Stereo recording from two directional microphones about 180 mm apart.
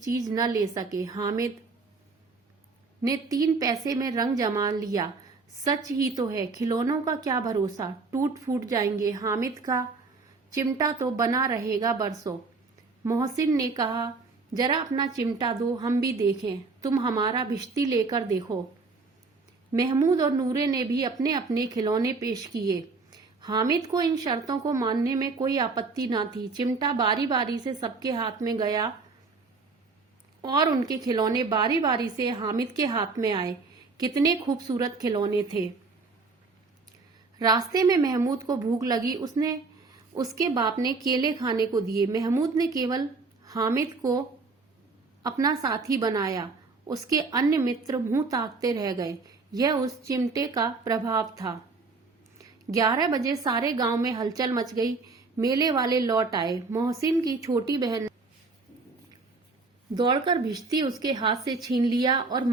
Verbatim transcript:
चीज न ले सके। हामिद ने तीन पैसे में रंग जमा लिया। सच ही तो है, खिलौनों का क्या भरोसा, टूट फूट जाएंगे। हामिद का चिमटा तो बना रहेगा बरसों। मोहसिन ने कहा, जरा अपना चिमटा दो, हम भी देखें। तुम हमारा भिश्ती लेकर देखो। महमूद और नूरे ने भी अपने अपने खिलौने पेश किए। हामिद को इन शर्तों को मानने में कोई आपत्ति न थी। चिमटा बारी बारी से सबके हाथ में गया और उनके खिलौने बारी बारी से हामिद के हाथ में आए। कितने खूबसूरत खिलौने थे। रास्ते में महमूद को भूख लगी। उसने उसके बाप ने केले खाने को दिए। महमूद ने केवल हामिद को अपना साथी बनाया। उसके अन्य मित्र मुंह ताकते रह गए। यह उस चिमटे का प्रभाव था। ग्यारह बजे सारे गांव में हलचल मच गई। मेले वाले लौट आए। मोहसिन की छोटी बहन दौड़कर भिश्ती उसके हाथ से छीन लिया और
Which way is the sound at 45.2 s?
20° right (ahead or behind).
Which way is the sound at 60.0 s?
25° right (ahead or behind).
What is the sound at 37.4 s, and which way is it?
Speech, 20° right (ahead or behind).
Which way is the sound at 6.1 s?
20° right (ahead or behind).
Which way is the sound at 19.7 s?
20° right (ahead or behind).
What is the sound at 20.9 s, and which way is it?
Speech, 20° right (ahead or behind).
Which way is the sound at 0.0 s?
20° right (ahead or behind).